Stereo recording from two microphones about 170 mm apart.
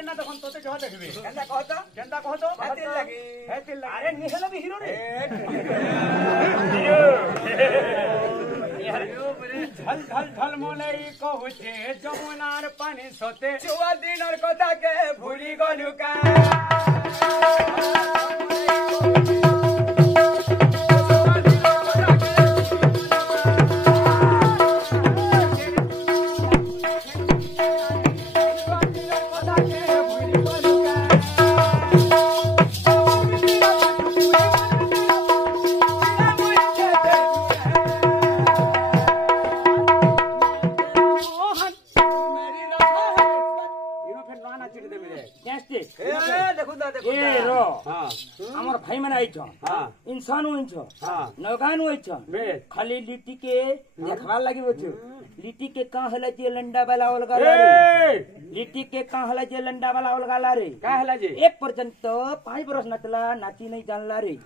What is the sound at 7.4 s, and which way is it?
Speech, centre (ahead or behind).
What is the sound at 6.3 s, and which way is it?
Speech, 65° right (ahead or behind).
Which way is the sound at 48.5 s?
30° left (ahead or behind).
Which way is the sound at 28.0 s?
50° left (ahead or behind).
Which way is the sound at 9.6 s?
10° left (ahead or behind).